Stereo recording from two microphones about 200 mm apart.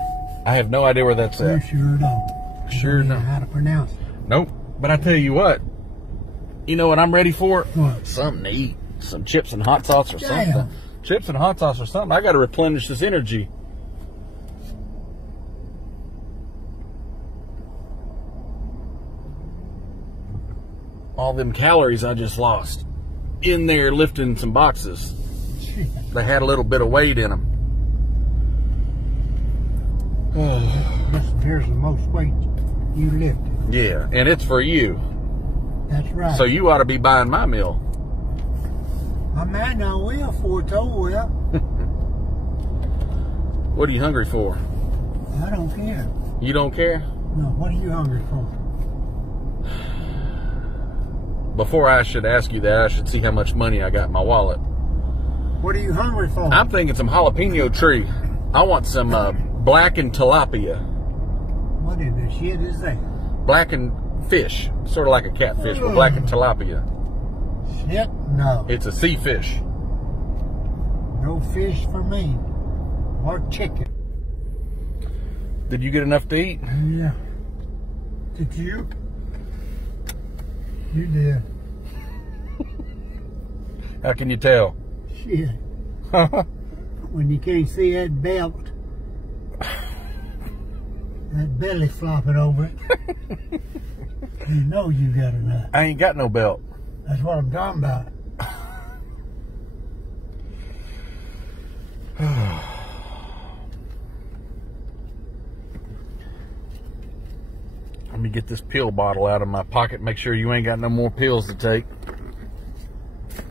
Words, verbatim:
I have no idea where that's at. You sure don't. Sure don't know how to pronounce it. Nope. But I tell you what, you know what I'm ready for? What? Something to eat. Some chips and hot sauce or Damn. something. Chips and hot sauce or something. I got to replenish this energy. All them calories I just lost in there lifting some boxes. They had a little bit of weight in them. Oh. This here's the most weight you lifted. Yeah, and it's for you. That's right. So you ought to be buying my meal. I might not will for it, oh well. What are you hungry for? I don't care. You don't care? No, what are you hungry for? Before I should ask you that, I should see how much money I got in my wallet. What are you hungry for? I'm thinking some jalapeno tree. I want some uh, blackened tilapia. What in the shit is that? Blackened fish. Sort of like a catfish, but blackened tilapia. Shit, no. It's a sea fish. No fish for me. Or chicken. Did you get enough to eat? Yeah. Did you? You did. How can you tell? Shit. When you can't see that belt, that belly flopping over it, you know you got enough. I ain't got no belt. That's what I'm talking about. Let me get this pill bottle out of my pocket. Make sure you ain't got no more pills to take.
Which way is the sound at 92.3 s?
10° left (ahead or behind).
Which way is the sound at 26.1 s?
20° left (ahead or behind).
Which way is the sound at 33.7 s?
25° left (ahead or behind).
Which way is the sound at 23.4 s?
30° left (ahead or behind).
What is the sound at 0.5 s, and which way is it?
Speech, 30° left (ahead or behind).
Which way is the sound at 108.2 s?
10° left (ahead or behind).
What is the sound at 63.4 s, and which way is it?
Speech, 20° left (ahead or behind).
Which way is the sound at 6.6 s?
30° left (ahead or behind).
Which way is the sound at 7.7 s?
10° left (ahead or behind).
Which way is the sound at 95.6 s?
15° left (ahead or behind).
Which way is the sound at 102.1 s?
10° left (ahead or behind).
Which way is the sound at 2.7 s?
25° left (ahead or behind).